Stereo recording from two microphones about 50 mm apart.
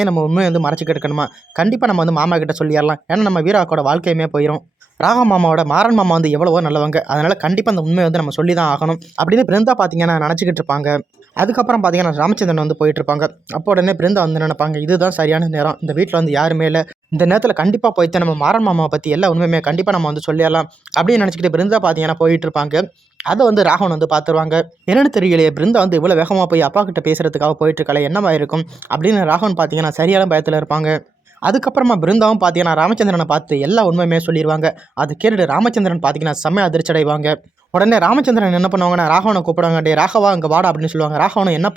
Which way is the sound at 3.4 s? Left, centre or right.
Centre.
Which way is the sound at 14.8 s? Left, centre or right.
Right.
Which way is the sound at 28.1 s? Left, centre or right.
Right.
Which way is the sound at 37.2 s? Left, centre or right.
Right.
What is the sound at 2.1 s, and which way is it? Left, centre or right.
Speech, right.